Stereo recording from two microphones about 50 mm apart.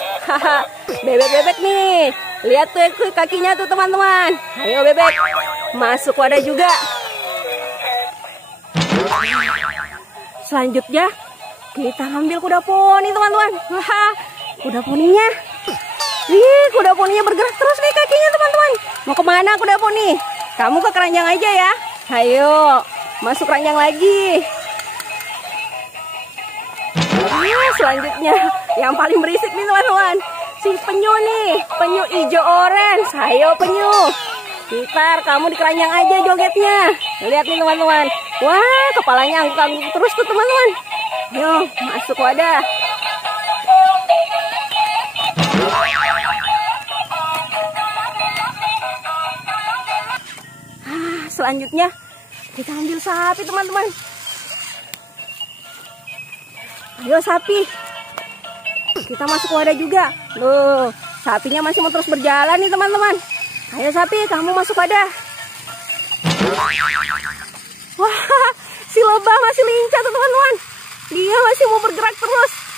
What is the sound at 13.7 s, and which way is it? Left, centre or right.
Speech, centre.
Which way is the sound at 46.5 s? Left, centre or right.
Left.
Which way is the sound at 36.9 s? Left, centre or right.
Centre.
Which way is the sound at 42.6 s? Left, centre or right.
Left.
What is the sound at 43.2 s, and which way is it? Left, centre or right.
Synthetic singing, left.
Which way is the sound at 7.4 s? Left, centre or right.
Left.